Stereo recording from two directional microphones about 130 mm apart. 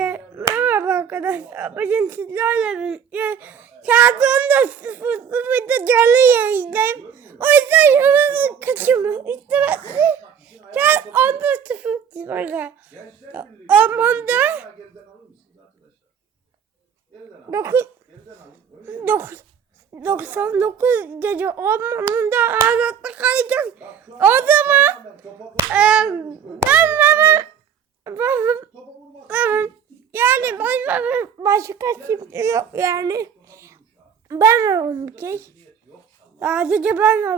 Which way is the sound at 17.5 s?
25° right (ahead or behind).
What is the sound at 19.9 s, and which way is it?
A woman's voice, 10° right (ahead or behind).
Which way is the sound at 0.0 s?
15° right (ahead or behind).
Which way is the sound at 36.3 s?
5° right (ahead or behind).